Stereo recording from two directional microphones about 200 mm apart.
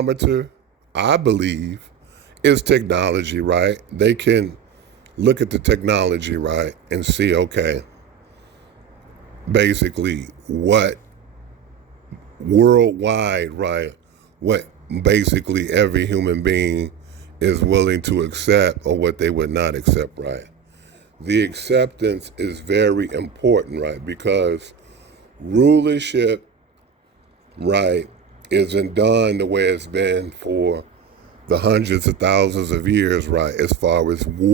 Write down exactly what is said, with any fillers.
thermometer, I believe, is technology, right? They can look at the technology, right, and see, okay, basically what worldwide, right, what basically every human being is willing to accept or what they would not accept, right? The acceptance is very important, right, because rulership, right, isn't done the way it's been for the hundreds of thousands of years, right, as far as war.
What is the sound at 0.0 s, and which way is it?
Speech, 60° right (ahead or behind).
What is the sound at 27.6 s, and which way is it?
Speech, 60° right (ahead or behind).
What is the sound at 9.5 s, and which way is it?
Speech, 60° right (ahead or behind).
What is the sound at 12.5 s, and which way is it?
Speech, 60° right (ahead or behind).